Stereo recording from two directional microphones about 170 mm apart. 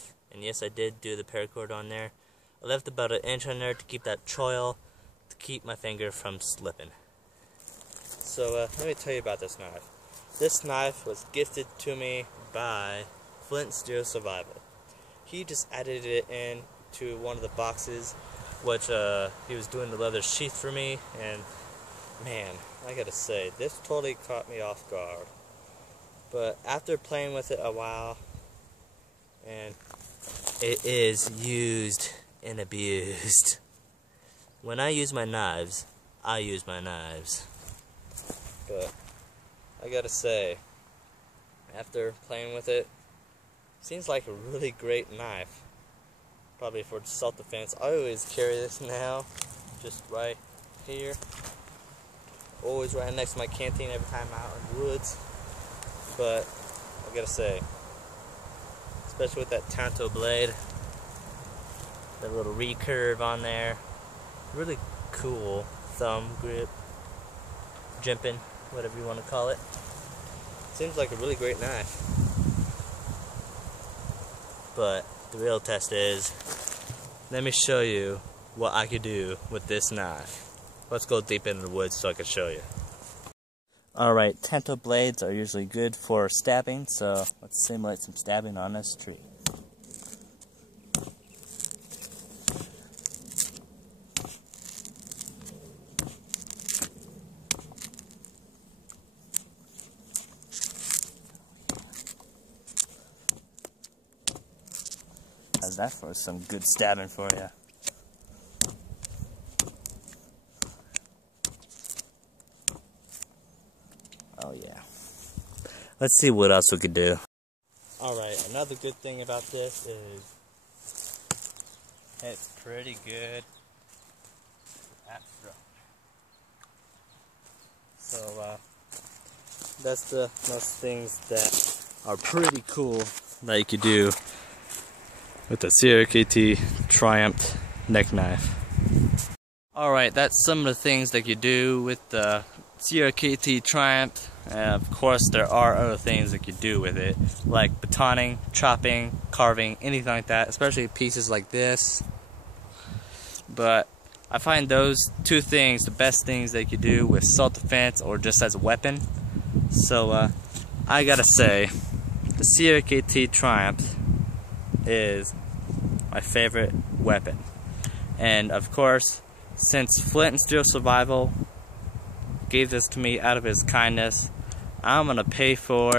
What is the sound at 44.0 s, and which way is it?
Speech, 5° left (ahead or behind).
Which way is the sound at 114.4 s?
25° left (ahead or behind).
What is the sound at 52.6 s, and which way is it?
Speech, 5° right (ahead or behind).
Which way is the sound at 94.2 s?
Centre (ahead or behind).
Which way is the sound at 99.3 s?
Centre (ahead or behind).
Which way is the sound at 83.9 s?
25° left (ahead or behind).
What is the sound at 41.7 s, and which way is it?
Speech, centre (ahead or behind).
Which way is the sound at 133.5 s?
Centre (ahead or behind).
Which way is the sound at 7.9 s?
20° left (ahead or behind).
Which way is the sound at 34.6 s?
Centre (ahead or behind).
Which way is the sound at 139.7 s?
5° left (ahead or behind).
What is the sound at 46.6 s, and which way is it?
Speech, 5° left (ahead or behind).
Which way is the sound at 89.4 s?
Centre (ahead or behind).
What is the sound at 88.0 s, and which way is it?
Speech, 25° left (ahead or behind).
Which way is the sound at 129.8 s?
20° right (ahead or behind).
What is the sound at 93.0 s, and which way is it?
Patter, centre (ahead or behind).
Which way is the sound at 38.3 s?
15° left (ahead or behind).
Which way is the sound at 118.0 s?
40° right (ahead or behind).